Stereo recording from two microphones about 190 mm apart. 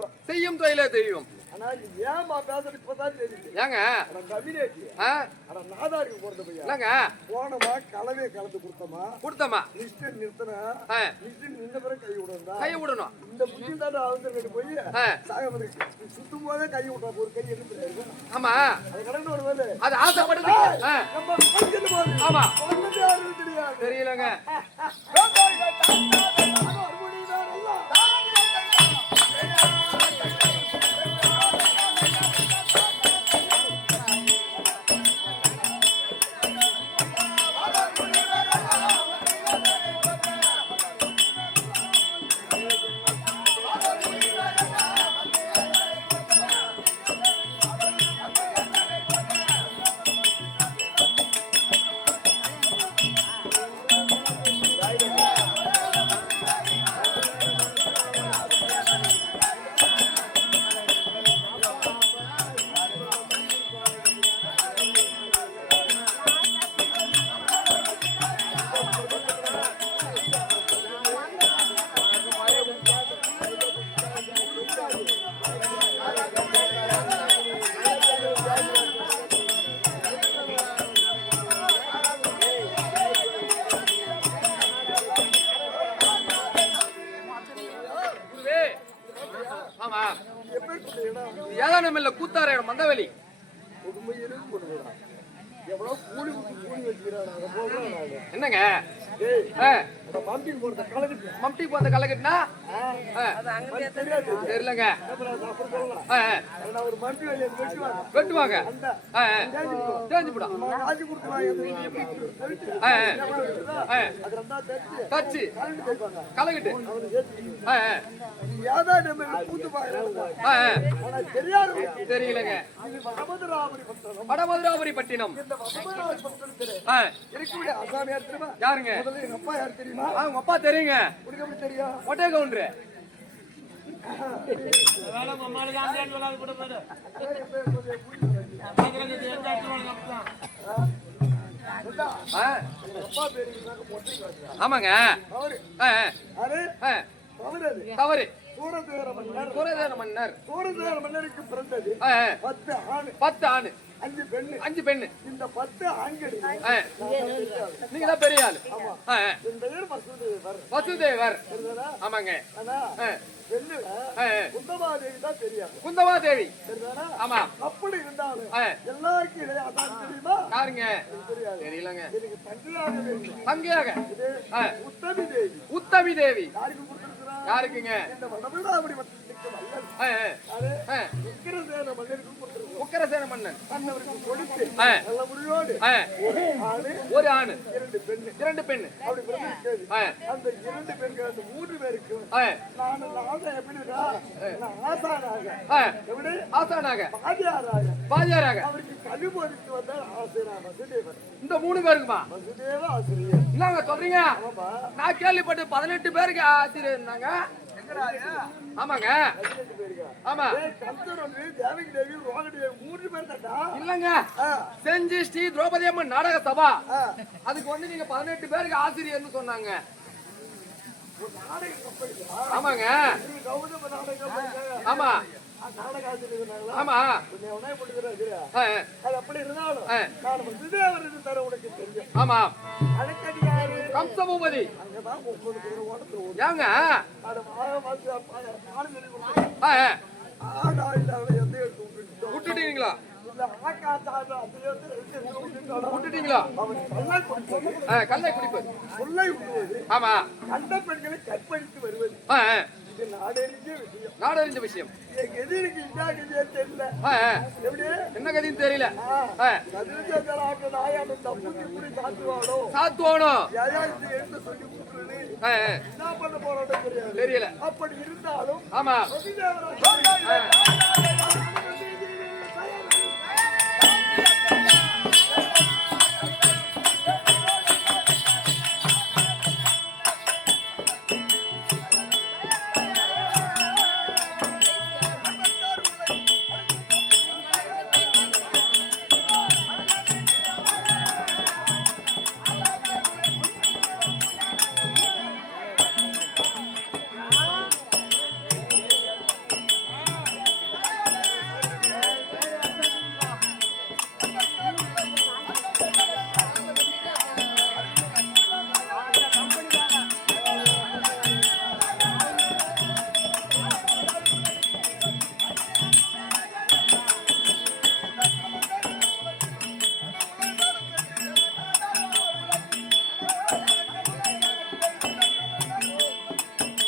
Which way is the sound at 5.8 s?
10° right (ahead or behind).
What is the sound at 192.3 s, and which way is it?
Speech, centre (ahead or behind).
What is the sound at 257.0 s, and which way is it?
Speech, centre (ahead or behind).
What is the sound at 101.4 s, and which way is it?
Speech, centre (ahead or behind).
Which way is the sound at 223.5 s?
15° right (ahead or behind).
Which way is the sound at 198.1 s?
Centre (ahead or behind).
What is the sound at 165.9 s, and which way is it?
Speech, centre (ahead or behind).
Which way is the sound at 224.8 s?
Centre (ahead or behind).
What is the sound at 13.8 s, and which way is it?
Speech, 10° right (ahead or behind).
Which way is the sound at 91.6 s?
5° left (ahead or behind).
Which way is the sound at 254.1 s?
Centre (ahead or behind).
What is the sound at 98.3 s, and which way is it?
Speech, 5° left (ahead or behind).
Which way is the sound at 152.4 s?
10° right (ahead or behind).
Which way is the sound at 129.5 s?
5° left (ahead or behind).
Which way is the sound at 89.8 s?
5° left (ahead or behind).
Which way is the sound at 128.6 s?
10° right (ahead or behind).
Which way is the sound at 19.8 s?
5° right (ahead or behind).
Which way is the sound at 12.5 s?
Centre (ahead or behind).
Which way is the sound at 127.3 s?
5° left (ahead or behind).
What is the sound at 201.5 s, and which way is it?
Speech, centre (ahead or behind).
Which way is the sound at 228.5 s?
Centre (ahead or behind).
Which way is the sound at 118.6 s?
10° right (ahead or behind).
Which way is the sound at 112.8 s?
5° left (ahead or behind).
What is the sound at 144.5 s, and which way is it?
Speech, centre (ahead or behind).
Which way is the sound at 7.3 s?
10° right (ahead or behind).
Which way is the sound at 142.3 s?
10° right (ahead or behind).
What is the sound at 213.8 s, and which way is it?
Speech, centre (ahead or behind).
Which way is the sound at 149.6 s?
Centre (ahead or behind).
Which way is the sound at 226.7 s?
Centre (ahead or behind).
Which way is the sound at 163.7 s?
Centre (ahead or behind).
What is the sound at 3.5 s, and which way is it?
Speech, centre (ahead or behind).